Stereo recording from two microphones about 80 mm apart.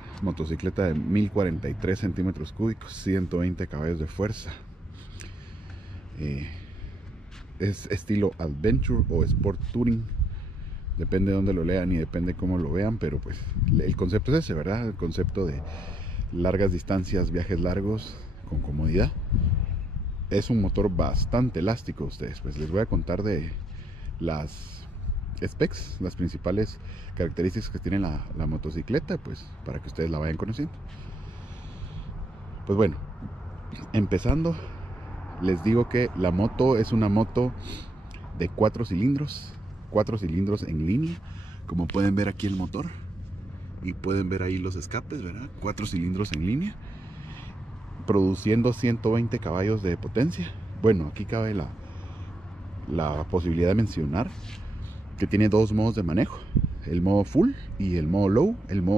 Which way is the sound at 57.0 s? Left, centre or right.
Right.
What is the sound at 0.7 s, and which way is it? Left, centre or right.
Speech, right.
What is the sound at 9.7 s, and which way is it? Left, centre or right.
Speech, right.